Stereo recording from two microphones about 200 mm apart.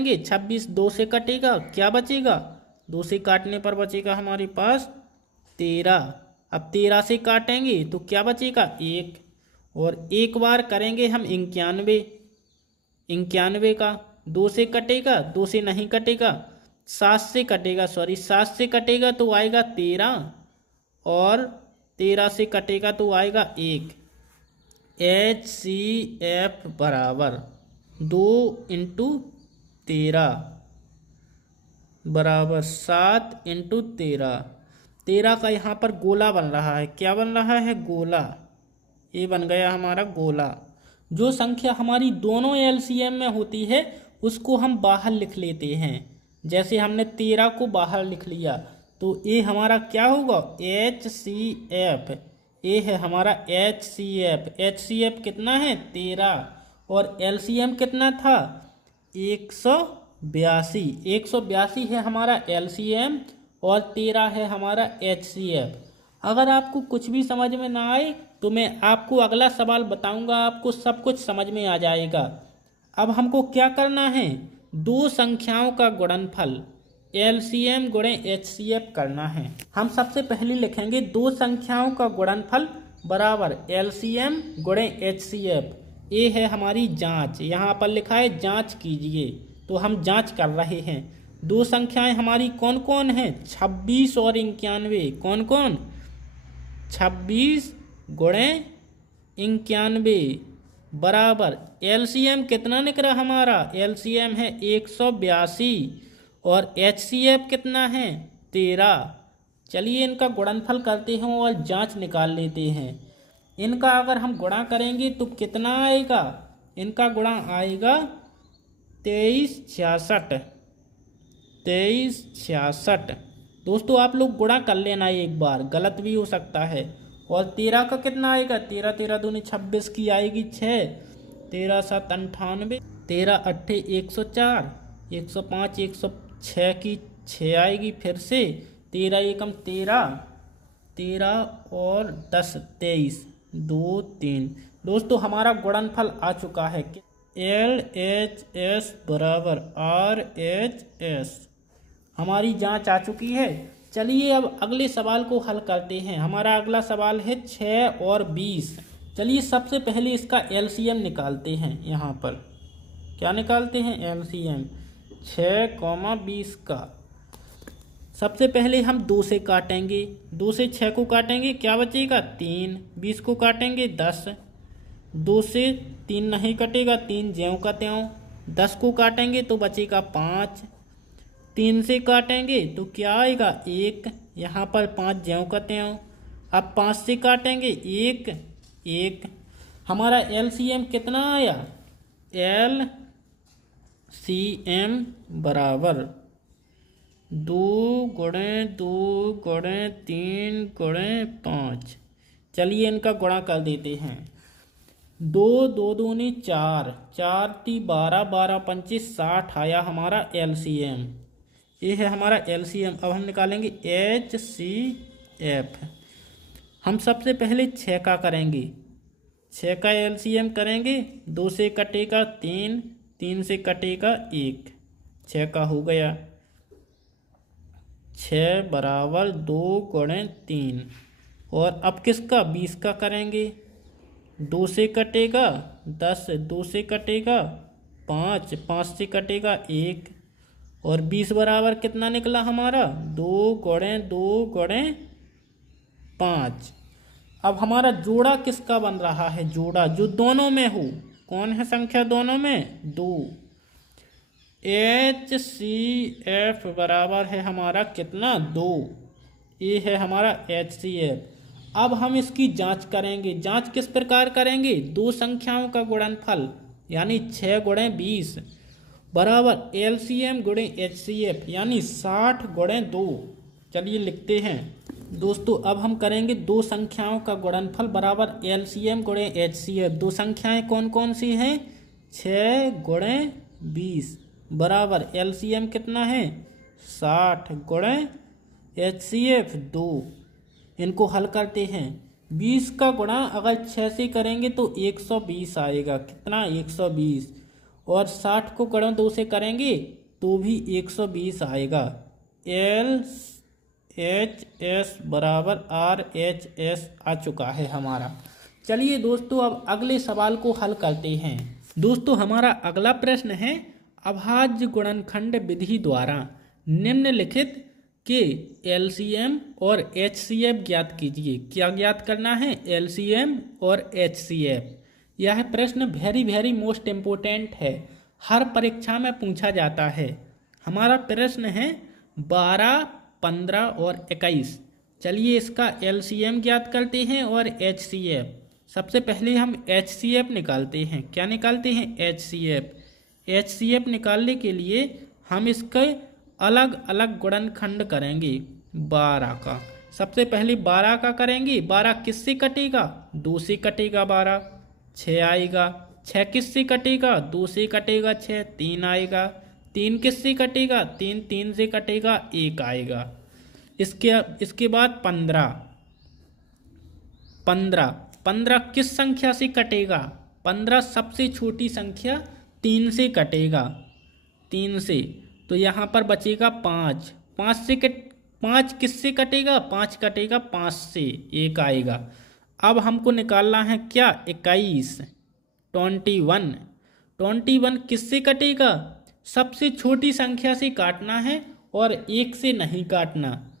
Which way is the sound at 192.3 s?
40° right (ahead or behind).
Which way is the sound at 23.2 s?
45° right (ahead or behind).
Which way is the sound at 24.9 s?
50° right (ahead or behind).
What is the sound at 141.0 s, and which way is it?
Speech, 50° right (ahead or behind).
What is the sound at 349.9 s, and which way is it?
Speech, 45° right (ahead or behind).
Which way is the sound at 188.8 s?
40° right (ahead or behind).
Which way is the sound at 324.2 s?
45° right (ahead or behind).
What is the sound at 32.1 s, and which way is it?
A man's voice, 50° right (ahead or behind).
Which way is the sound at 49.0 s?
40° right (ahead or behind).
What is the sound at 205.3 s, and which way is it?
Speech, 25° right (ahead or behind).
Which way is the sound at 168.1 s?
30° right (ahead or behind).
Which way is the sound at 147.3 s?
35° right (ahead or behind).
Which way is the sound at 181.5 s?
45° right (ahead or behind).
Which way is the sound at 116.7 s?
35° right (ahead or behind).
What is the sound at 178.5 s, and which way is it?
Speech, 55° right (ahead or behind).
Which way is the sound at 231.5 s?
40° right (ahead or behind).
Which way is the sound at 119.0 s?
40° right (ahead or behind).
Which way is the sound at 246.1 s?
40° right (ahead or behind).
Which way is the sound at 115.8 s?
30° right (ahead or behind).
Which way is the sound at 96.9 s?
45° right (ahead or behind).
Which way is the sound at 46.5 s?
35° right (ahead or behind).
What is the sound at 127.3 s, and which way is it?
Speech, 25° right (ahead or behind).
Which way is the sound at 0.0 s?
50° right (ahead or behind).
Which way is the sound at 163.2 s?
25° right (ahead or behind).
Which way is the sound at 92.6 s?
40° right (ahead or behind).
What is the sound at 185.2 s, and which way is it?
Speech, 40° right (ahead or behind).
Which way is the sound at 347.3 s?
55° right (ahead or behind).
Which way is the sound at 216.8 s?
45° right (ahead or behind).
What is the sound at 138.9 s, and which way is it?
Speech, 35° right (ahead or behind).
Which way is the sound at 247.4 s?
25° right (ahead or behind).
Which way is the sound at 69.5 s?
35° right (ahead or behind).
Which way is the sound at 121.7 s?
45° right (ahead or behind).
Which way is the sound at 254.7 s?
40° right (ahead or behind).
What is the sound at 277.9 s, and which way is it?
Speech, 30° right (ahead or behind).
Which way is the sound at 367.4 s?
55° right (ahead or behind).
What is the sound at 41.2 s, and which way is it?
A man's voice, 30° right (ahead or behind).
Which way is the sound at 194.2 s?
35° right (ahead or behind).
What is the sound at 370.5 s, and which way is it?
Speech, 55° right (ahead or behind).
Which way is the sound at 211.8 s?
45° right (ahead or behind).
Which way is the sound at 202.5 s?
40° right (ahead or behind).